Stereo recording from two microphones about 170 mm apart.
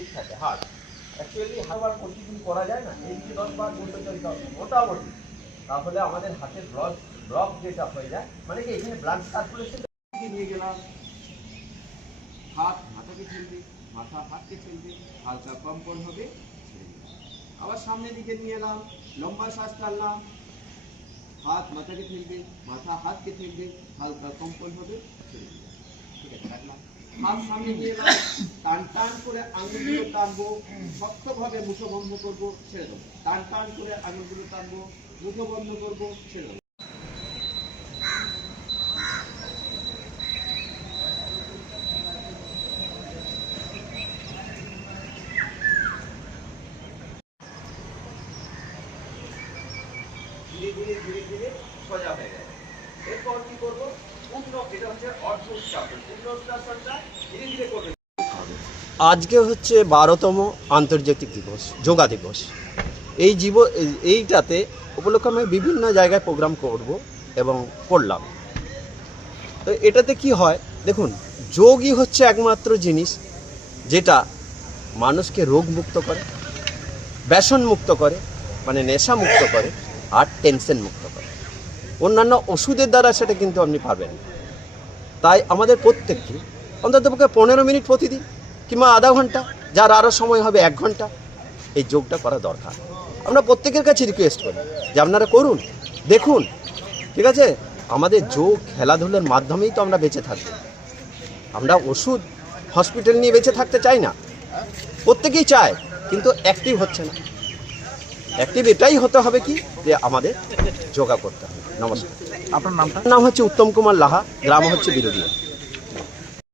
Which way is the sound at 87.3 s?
Centre (ahead or behind).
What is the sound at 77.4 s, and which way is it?
A man's voice, centre (ahead or behind).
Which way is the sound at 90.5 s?
25° left (ahead or behind).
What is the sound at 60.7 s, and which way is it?
A man's voice, 30° left (ahead or behind).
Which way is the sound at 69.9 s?
35° left (ahead or behind).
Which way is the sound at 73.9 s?
30° left (ahead or behind).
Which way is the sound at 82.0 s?
Centre (ahead or behind).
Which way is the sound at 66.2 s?
5° left (ahead or behind).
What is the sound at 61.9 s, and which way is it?
Speech, centre (ahead or behind).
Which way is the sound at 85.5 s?
35° left (ahead or behind).